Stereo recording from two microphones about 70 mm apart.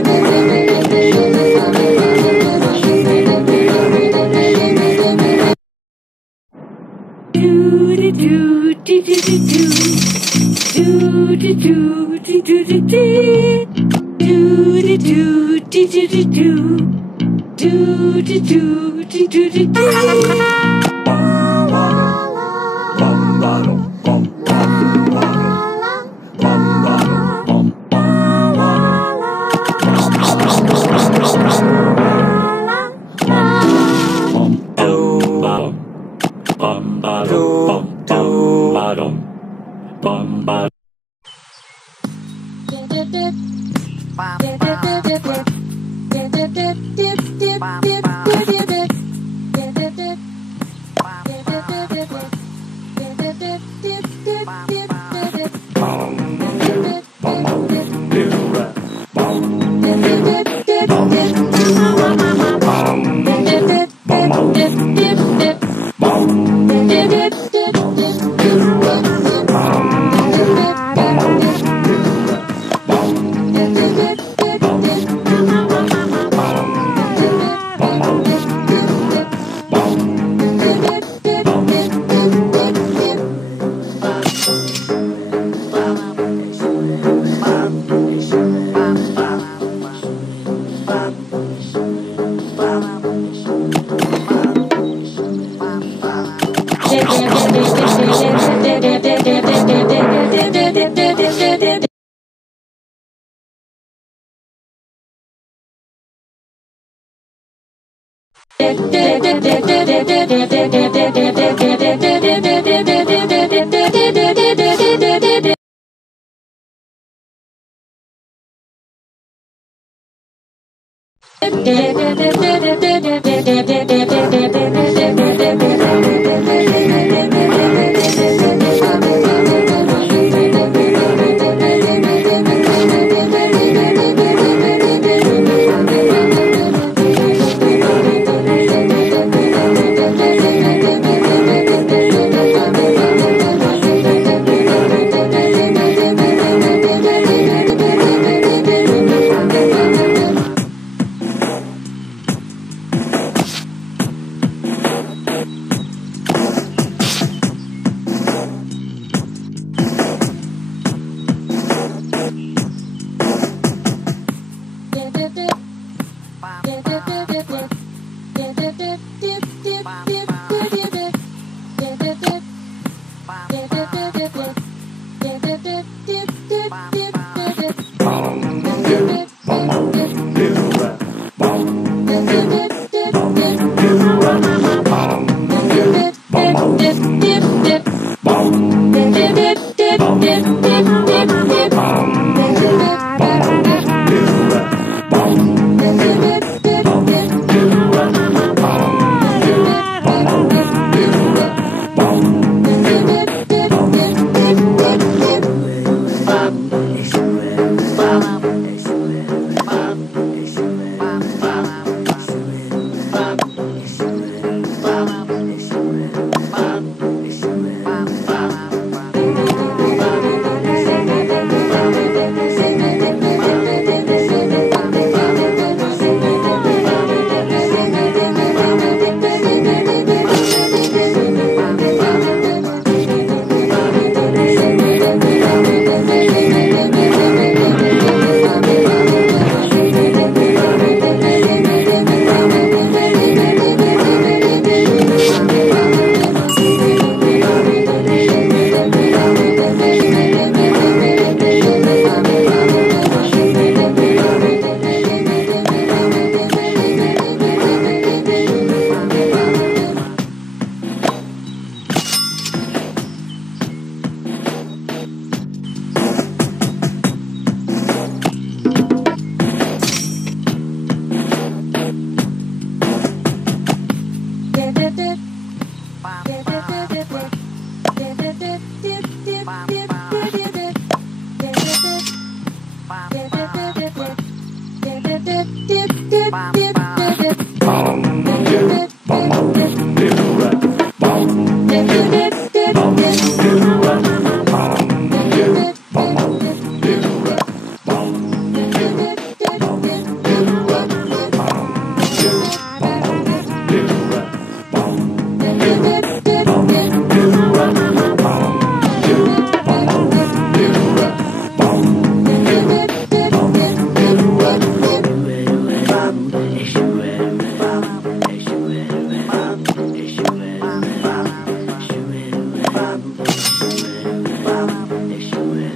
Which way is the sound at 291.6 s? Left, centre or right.
Centre.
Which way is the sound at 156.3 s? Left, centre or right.
Left.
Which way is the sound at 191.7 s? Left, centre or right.
Left.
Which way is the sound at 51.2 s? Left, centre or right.
Right.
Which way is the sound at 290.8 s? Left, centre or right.
Right.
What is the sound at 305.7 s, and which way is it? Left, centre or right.
Music, right.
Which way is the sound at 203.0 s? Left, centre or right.
Right.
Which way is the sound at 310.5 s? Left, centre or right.
Centre.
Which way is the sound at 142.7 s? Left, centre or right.
Left.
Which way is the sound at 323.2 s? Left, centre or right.
Centre.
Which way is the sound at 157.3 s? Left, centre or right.
Left.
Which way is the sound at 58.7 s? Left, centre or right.
Right.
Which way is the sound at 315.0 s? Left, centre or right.
Left.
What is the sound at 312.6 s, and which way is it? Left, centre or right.
Music, right.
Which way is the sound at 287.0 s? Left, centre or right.
Right.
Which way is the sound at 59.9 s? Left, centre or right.
Left.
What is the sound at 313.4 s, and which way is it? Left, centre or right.
Music, right.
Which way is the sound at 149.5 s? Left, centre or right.
Left.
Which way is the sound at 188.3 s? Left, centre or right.
Left.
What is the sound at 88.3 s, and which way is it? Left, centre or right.
Music, centre.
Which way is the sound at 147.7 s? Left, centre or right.
Right.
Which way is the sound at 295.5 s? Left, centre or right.
Right.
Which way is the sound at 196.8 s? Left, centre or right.
Right.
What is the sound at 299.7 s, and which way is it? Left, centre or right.
Music, right.